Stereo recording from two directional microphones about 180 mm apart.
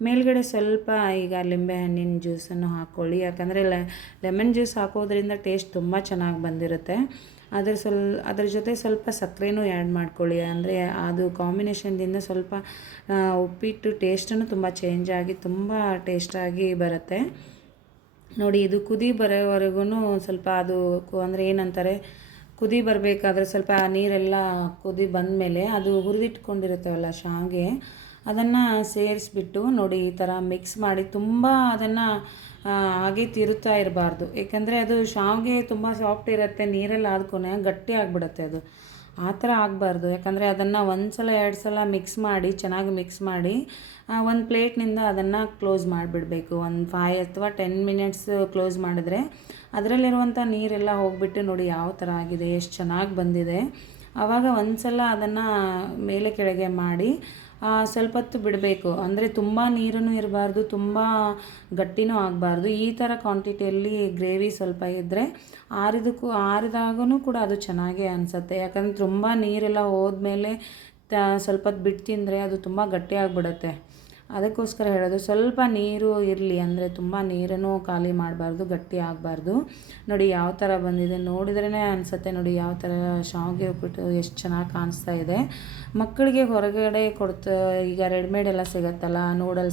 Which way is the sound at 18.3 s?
45° left (ahead or behind).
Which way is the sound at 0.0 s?
40° left (ahead or behind).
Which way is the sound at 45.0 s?
35° left (ahead or behind).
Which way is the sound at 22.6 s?
40° left (ahead or behind).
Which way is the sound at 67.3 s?
30° left (ahead or behind).